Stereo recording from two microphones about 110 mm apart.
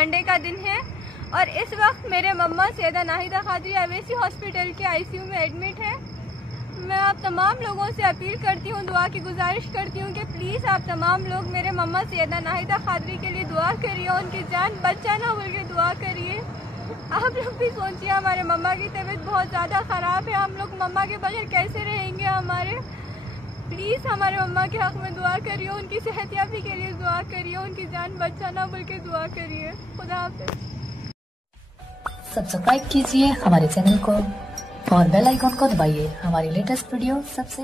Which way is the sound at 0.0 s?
40° right (ahead or behind).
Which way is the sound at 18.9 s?
35° right (ahead or behind).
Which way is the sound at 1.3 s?
40° right (ahead or behind).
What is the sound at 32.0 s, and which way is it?
A woman's voice, centre (ahead or behind).